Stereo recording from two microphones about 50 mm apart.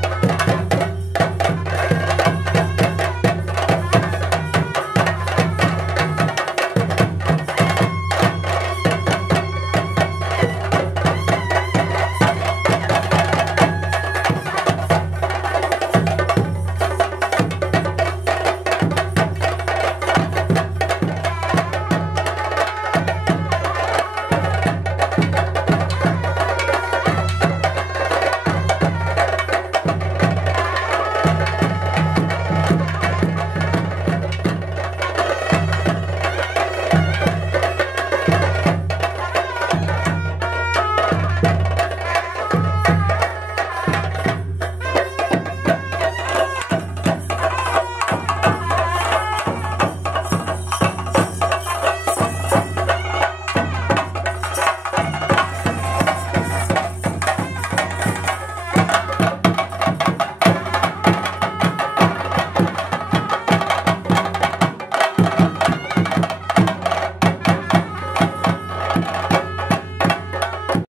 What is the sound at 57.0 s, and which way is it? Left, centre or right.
Music, left.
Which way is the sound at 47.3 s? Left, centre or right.
Left.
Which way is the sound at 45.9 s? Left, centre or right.
Left.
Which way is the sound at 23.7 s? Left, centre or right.
Centre.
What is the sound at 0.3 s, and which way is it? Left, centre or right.
Music, centre.